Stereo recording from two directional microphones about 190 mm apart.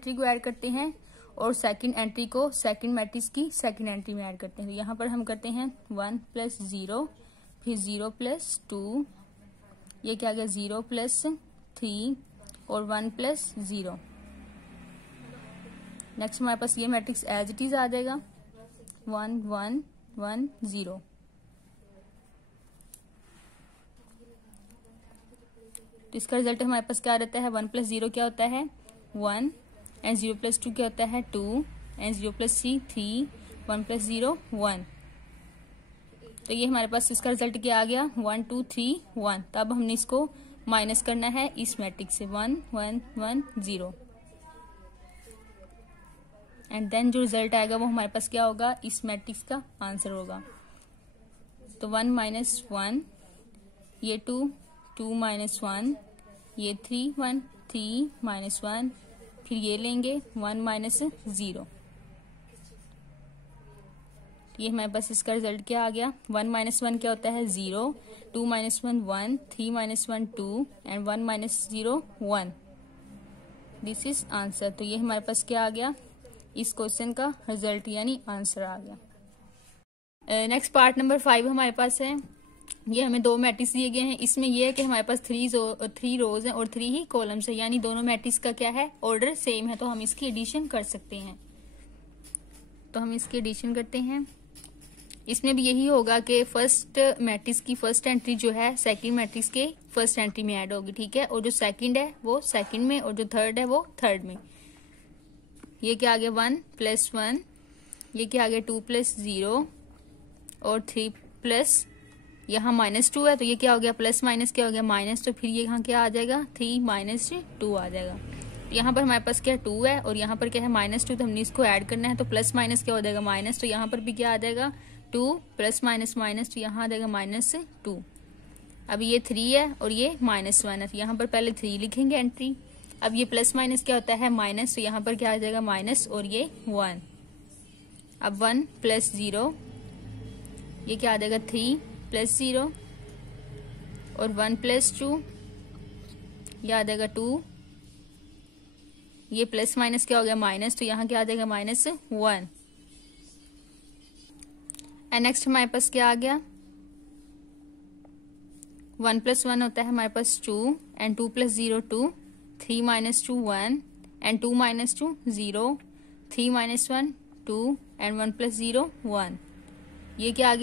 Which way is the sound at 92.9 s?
50° left (ahead or behind).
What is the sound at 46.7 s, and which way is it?
A woman's voice, 30° left (ahead or behind).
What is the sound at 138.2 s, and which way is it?
A woman's voice, 40° left (ahead or behind).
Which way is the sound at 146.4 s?
45° left (ahead or behind).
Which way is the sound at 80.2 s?
30° left (ahead or behind).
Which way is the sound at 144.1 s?
45° left (ahead or behind).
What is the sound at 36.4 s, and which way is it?
A woman's voice, 30° left (ahead or behind).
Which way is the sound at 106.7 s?
45° left (ahead or behind).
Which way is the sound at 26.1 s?
25° left (ahead or behind).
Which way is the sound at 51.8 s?
30° left (ahead or behind).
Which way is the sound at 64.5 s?
30° left (ahead or behind).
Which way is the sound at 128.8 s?
45° left (ahead or behind).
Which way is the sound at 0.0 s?
15° left (ahead or behind).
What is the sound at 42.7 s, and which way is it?
A woman's voice, 30° left (ahead or behind).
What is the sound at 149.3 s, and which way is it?
A woman's voice, 45° left (ahead or behind).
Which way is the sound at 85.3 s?
35° left (ahead or behind).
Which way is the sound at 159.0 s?
35° left (ahead or behind).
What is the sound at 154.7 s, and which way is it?
Speech, 35° left (ahead or behind).